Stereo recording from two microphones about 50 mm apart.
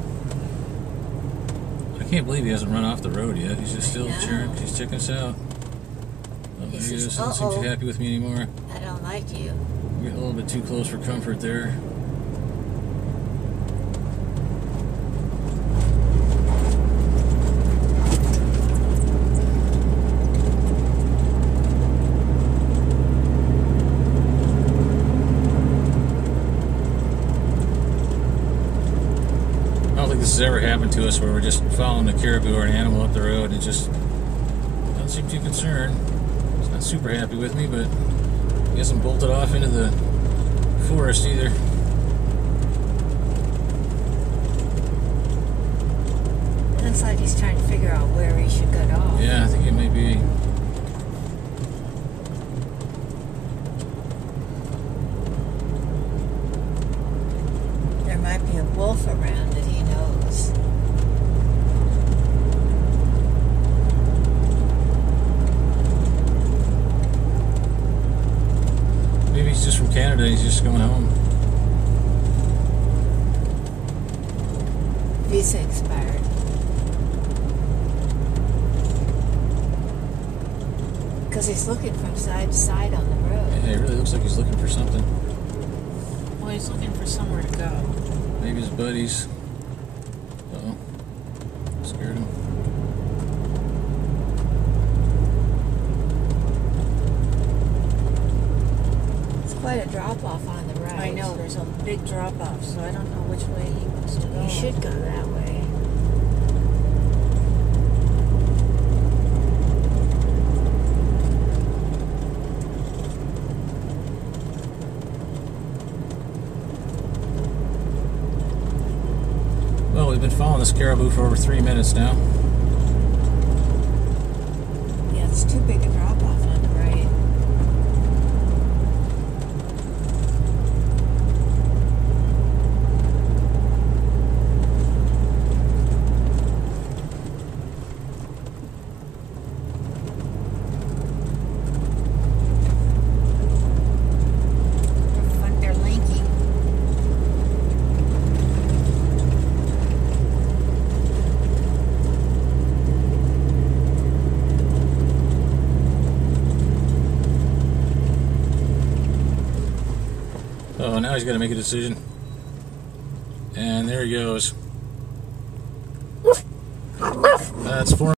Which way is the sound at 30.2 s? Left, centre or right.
Centre.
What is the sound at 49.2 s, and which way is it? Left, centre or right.
Vehicle, centre.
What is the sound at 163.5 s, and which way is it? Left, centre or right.
Speech, centre.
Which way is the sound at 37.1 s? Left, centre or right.
Centre.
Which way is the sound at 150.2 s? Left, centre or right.
Centre.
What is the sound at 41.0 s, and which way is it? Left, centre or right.
Speech, centre.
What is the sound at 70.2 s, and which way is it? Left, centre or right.
Speech, centre.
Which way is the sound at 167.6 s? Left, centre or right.
Centre.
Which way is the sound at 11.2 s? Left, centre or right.
Centre.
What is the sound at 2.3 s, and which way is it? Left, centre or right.
Speech, centre.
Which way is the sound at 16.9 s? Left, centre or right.
Centre.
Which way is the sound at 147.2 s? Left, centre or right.
Centre.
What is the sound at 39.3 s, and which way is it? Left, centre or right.
Speech, centre.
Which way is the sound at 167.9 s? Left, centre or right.
Centre.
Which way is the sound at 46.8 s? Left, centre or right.
Left.